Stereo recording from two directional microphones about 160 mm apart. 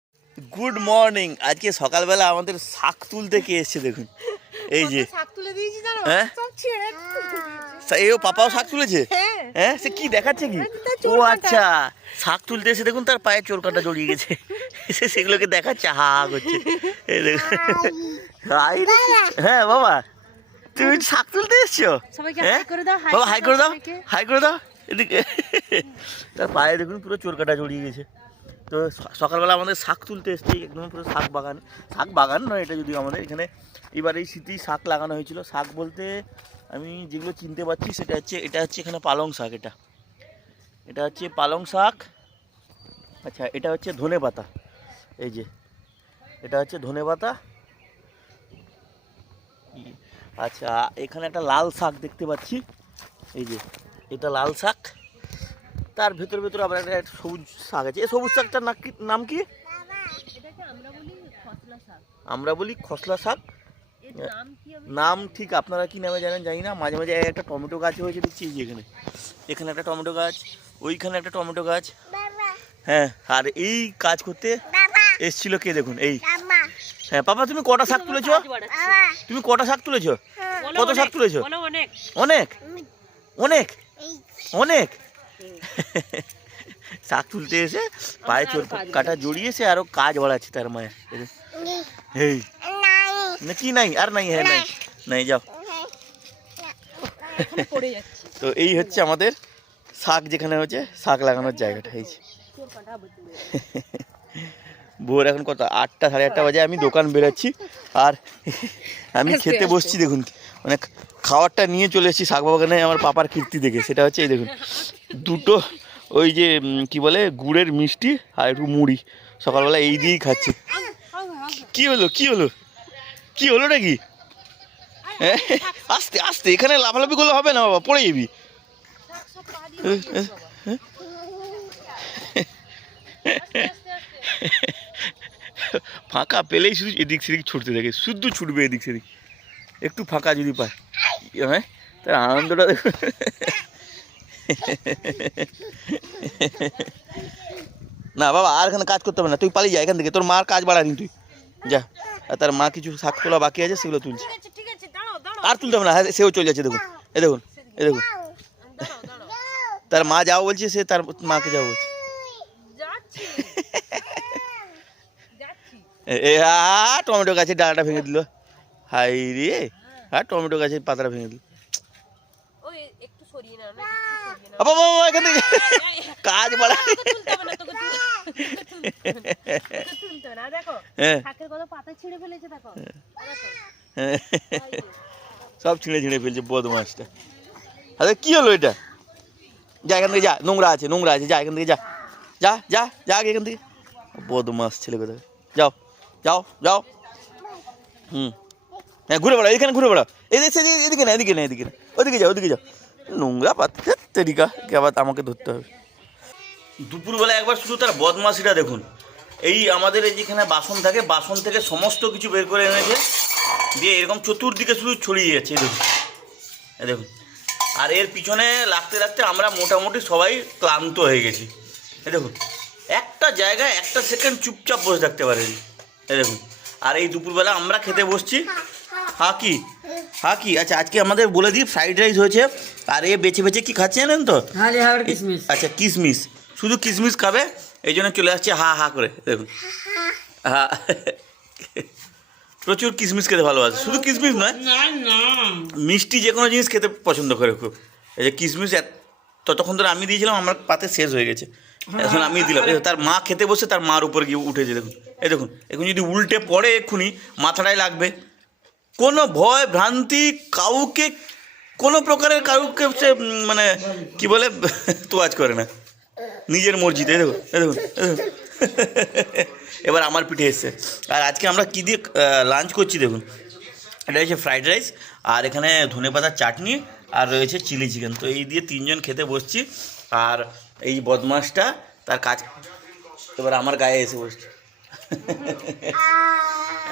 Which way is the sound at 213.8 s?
10° right (ahead or behind).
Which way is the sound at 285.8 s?
25° right (ahead or behind).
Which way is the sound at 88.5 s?
10° right (ahead or behind).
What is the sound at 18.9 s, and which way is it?
A child's voice, 35° left (ahead or behind).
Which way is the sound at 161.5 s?
25° left (ahead or behind).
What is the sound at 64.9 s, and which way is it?
Speech, 20° left (ahead or behind).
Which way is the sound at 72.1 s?
40° right (ahead or behind).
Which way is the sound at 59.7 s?
25° right (ahead or behind).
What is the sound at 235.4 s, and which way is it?
Speech, 10° right (ahead or behind).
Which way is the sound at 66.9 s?
10° left (ahead or behind).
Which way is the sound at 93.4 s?
5° left (ahead or behind).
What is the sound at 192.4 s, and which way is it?
Speech, 5° left (ahead or behind).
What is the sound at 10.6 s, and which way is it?
Speech, 65° left (ahead or behind).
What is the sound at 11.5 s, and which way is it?
Speech, 10° left (ahead or behind).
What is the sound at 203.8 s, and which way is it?
A man's voice, 5° right (ahead or behind).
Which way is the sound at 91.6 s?
20° left (ahead or behind).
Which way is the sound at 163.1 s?
Centre (ahead or behind).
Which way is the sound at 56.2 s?
25° left (ahead or behind).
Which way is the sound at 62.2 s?
20° left (ahead or behind).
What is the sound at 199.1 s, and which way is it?
Speech, 5° left (ahead or behind).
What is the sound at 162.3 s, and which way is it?
Children playing, 25° left (ahead or behind).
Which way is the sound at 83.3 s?
5° left (ahead or behind).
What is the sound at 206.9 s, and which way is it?
A man's voice, centre (ahead or behind).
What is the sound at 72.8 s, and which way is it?
Speech, 5° right (ahead or behind).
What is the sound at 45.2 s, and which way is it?
Speech, 20° left (ahead or behind).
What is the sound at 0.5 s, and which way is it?
Speech, centre (ahead or behind).